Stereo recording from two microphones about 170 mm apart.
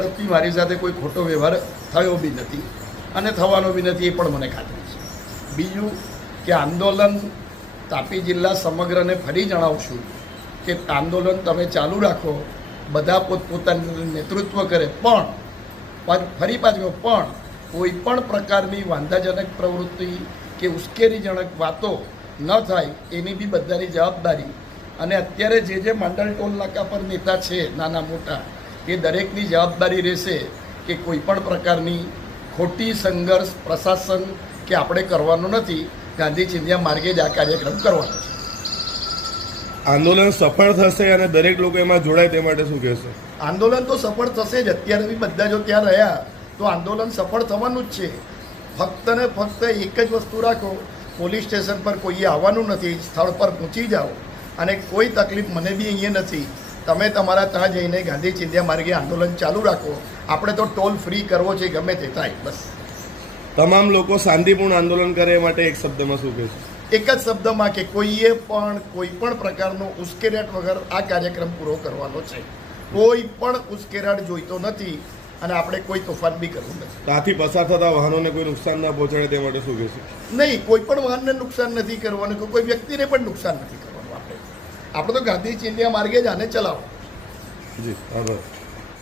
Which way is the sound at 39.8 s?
65° right (ahead or behind).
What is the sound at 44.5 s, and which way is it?
A man's voice, centre (ahead or behind).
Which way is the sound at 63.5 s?
60° right (ahead or behind).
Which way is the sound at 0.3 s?
Centre (ahead or behind).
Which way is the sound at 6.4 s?
Centre (ahead or behind).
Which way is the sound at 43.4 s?
Centre (ahead or behind).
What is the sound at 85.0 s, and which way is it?
A man's voice, centre (ahead or behind).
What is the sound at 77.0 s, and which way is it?
A man's voice, 55° right (ahead or behind).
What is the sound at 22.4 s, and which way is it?
A man's voice, centre (ahead or behind).